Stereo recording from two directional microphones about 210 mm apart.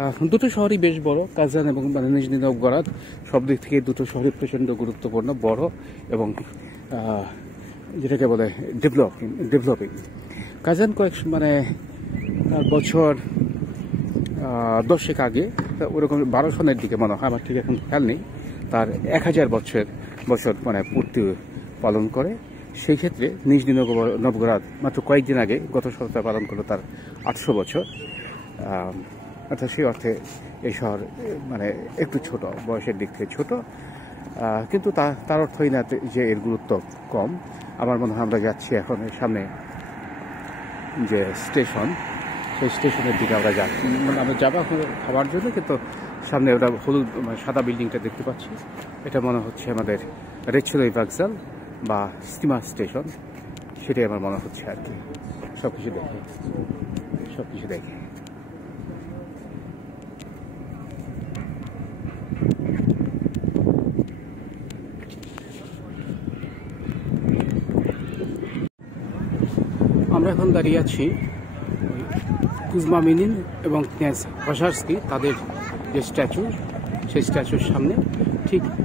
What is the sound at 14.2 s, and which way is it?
A man's voice, 15° left (ahead or behind).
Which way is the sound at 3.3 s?
5° left (ahead or behind).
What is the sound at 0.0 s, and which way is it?
Speech, 25° left (ahead or behind).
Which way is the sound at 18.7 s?
5° left (ahead or behind).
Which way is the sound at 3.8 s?
25° left (ahead or behind).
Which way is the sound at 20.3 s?
15° left (ahead or behind).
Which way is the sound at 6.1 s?
5° left (ahead or behind).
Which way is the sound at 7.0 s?
25° left (ahead or behind).